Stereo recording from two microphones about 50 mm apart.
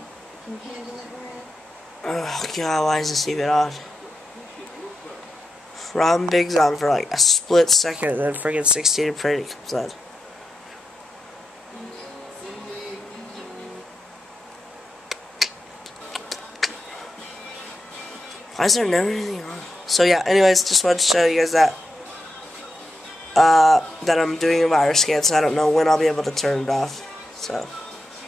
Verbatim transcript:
Can you handle it, Brad? Oh god, why is this even on? Rob Biggs on for like a split second, and then friggin' sixteen and Pretty comes on. Why is there never anything on? So yeah, anyways, just wanted to show you guys that uh, that I'm doing a virus scan, so I don't know when I'll be able to turn it off. So.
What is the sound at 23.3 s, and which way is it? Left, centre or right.
A man's voice, centre.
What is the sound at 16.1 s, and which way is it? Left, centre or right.
Music, centre.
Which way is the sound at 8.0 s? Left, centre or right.
Right.